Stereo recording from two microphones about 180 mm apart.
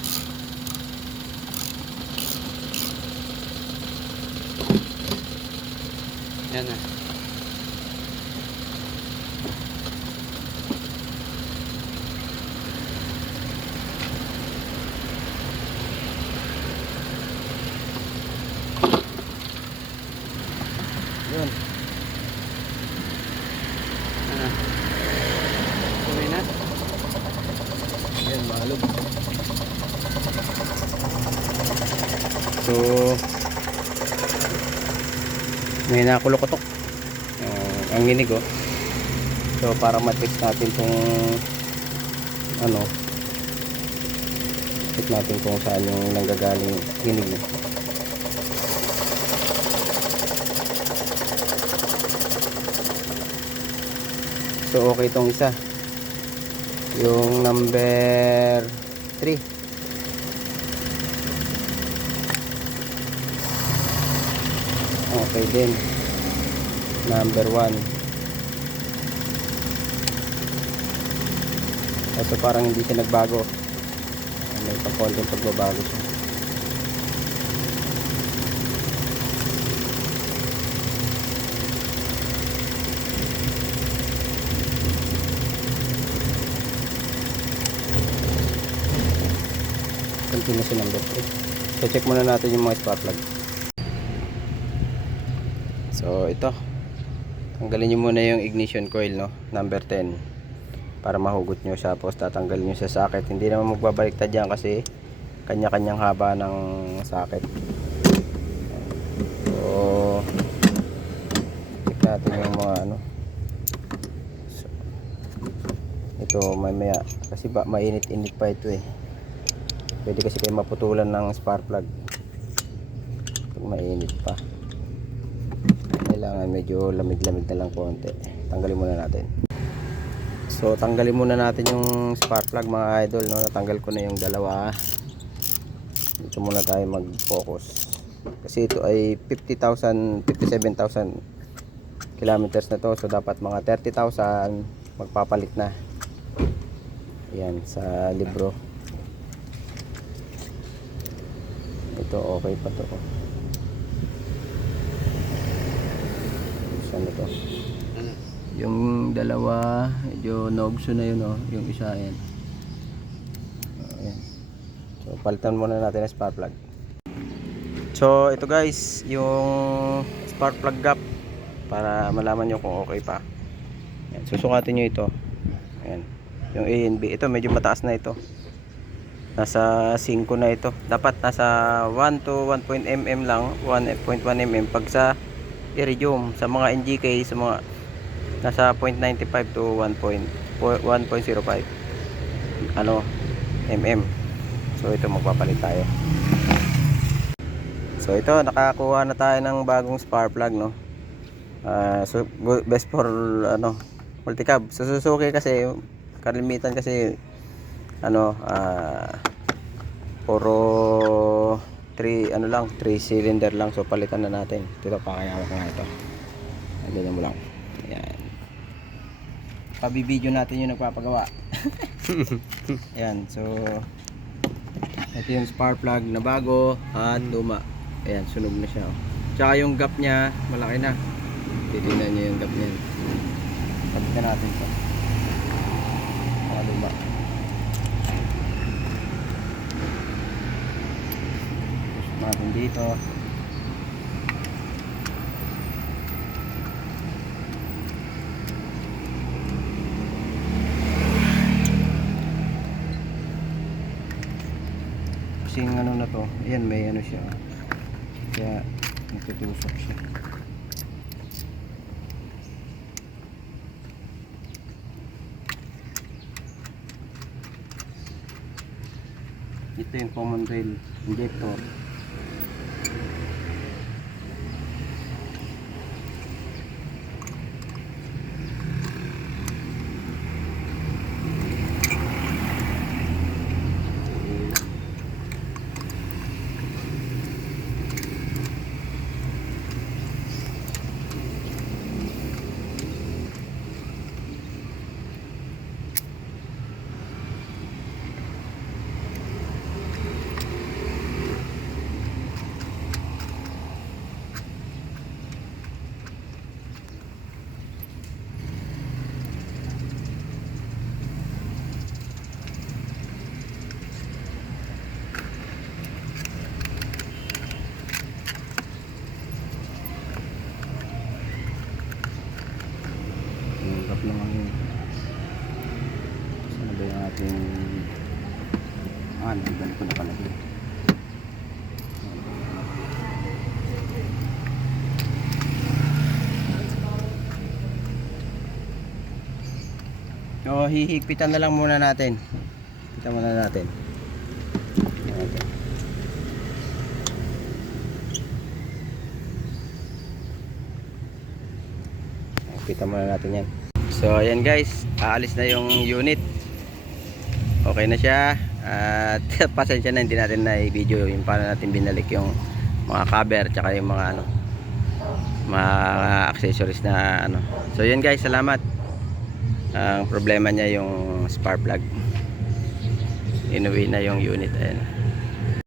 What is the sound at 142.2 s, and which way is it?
Speech, 10° right (ahead or behind).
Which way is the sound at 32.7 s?
Centre (ahead or behind).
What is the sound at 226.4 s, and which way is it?
Speech, 30° left (ahead or behind).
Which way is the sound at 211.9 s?
15° left (ahead or behind).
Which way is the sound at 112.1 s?
10° right (ahead or behind).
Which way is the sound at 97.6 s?
5° left (ahead or behind).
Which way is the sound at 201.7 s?
10° left (ahead or behind).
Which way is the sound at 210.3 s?
Centre (ahead or behind).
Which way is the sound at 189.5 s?
15° right (ahead or behind).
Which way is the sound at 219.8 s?
55° left (ahead or behind).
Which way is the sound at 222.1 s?
5° right (ahead or behind).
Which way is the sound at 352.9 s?
10° right (ahead or behind).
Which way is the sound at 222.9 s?
80° left.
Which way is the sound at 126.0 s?
15° right (ahead or behind).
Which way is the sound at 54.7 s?
Centre (ahead or behind).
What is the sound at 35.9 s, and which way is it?
Speech, 15° left (ahead or behind).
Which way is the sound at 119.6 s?
35° right (ahead or behind).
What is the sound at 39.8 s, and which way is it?
Speech, centre (ahead or behind).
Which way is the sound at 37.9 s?
10° left (ahead or behind).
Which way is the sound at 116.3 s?
25° right (ahead or behind).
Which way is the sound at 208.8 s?
15° left (ahead or behind).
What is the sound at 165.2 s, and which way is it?
Speech, 15° right (ahead or behind).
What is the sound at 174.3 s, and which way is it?
Speech, 5° left (ahead or behind).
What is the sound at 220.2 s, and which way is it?
Speech, 65° left (ahead or behind).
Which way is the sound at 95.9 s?
Centre (ahead or behind).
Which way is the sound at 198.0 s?
10° left (ahead or behind).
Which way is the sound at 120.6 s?
10° right (ahead or behind).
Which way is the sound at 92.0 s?
Centre (ahead or behind).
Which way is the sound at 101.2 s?
5° right (ahead or behind).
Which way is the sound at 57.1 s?
10° right (ahead or behind).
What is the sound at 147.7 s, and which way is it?
Speech, 10° right (ahead or behind).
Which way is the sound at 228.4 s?
55° left (ahead or behind).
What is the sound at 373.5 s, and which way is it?
Speech, centre (ahead or behind).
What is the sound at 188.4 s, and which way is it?
Speech, 5° left (ahead or behind).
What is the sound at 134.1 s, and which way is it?
Mechanisms, centre (ahead or behind).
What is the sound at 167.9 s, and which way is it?
Speech, centre (ahead or behind).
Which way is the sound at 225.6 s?
55° left (ahead or behind).